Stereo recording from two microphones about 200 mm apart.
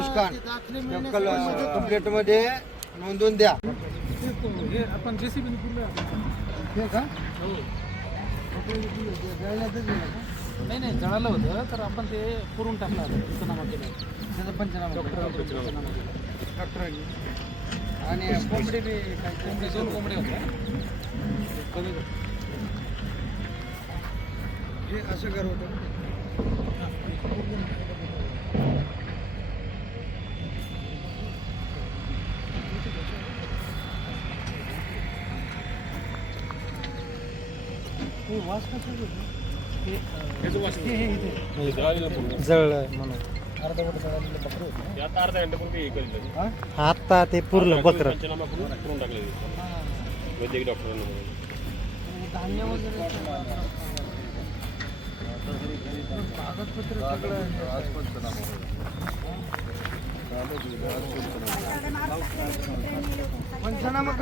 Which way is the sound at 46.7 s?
5° right (ahead or behind).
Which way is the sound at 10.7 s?
20° left (ahead or behind).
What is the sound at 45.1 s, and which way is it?
Speech, 45° right (ahead or behind).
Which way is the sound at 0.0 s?
5° left (ahead or behind).